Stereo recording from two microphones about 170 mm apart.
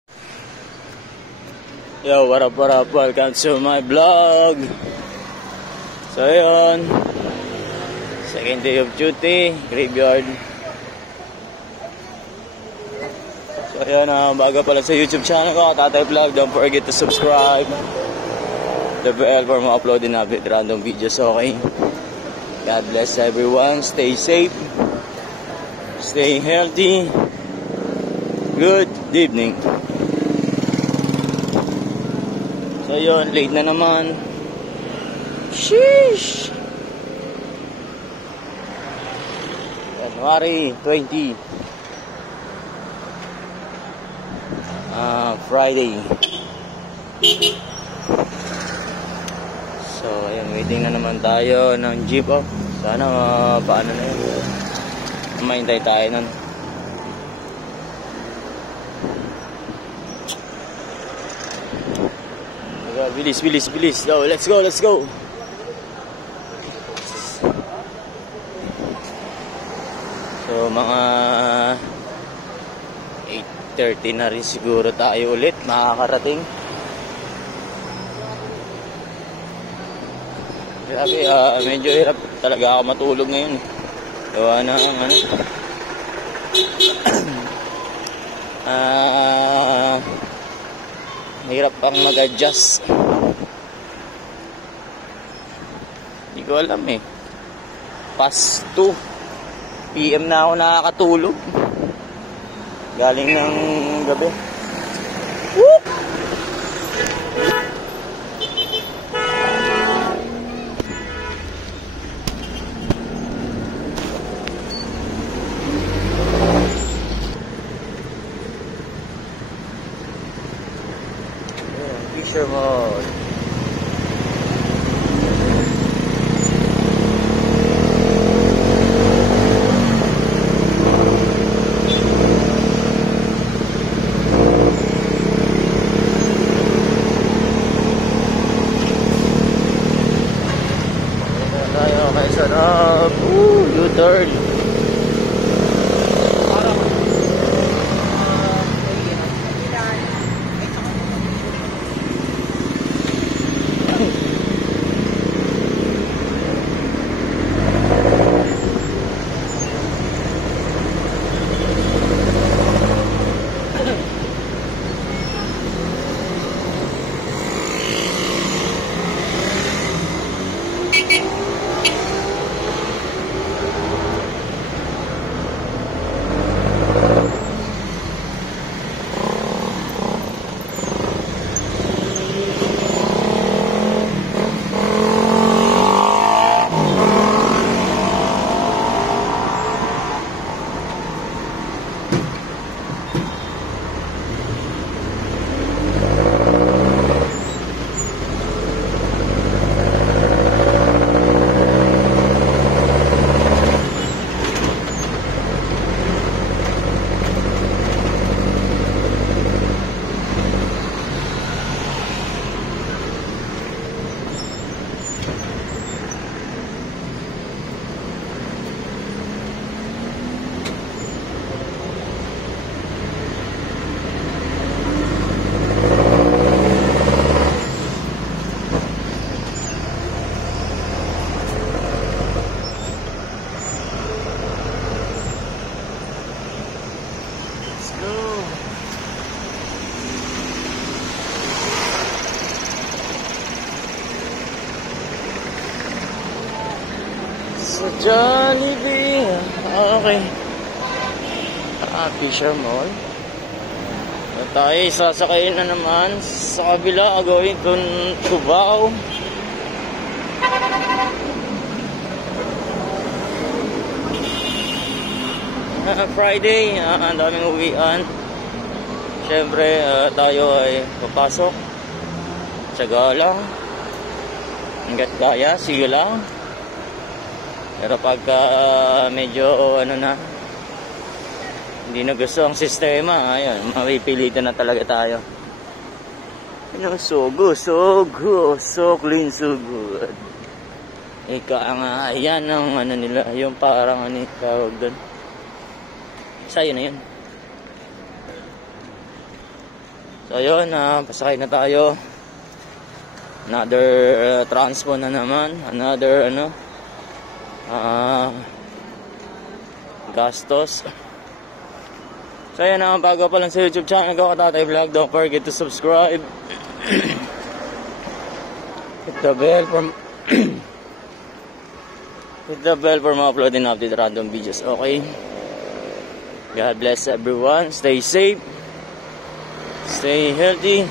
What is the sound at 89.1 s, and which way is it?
Speech, 75° left (ahead or behind).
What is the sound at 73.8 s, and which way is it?
Speech, 70° left (ahead or behind).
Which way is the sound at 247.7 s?
25° left (ahead or behind).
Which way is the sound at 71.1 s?
75° left (ahead or behind).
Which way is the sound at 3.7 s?
35° left (ahead or behind).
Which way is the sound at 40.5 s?
15° left (ahead or behind).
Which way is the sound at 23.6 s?
65° left (ahead or behind).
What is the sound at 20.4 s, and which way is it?
Speech, 70° left (ahead or behind).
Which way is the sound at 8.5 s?
90° left.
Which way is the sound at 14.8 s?
35° left (ahead or behind).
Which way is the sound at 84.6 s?
65° left (ahead or behind).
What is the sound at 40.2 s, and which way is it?
Speech, 25° left (ahead or behind).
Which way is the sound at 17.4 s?
30° left (ahead or behind).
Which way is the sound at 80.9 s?
30° left (ahead or behind).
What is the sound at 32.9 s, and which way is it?
Speech, 40° left (ahead or behind).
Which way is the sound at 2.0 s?
35° left (ahead or behind).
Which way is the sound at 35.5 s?
5° left (ahead or behind).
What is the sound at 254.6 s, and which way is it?
Speech, 40° left (ahead or behind).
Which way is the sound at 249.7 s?
45° left (ahead or behind).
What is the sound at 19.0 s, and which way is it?
A man's voice, 30° left (ahead or behind).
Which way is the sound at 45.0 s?
35° left (ahead or behind).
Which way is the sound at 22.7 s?
25° left (ahead or behind).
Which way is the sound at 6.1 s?
40° left (ahead or behind).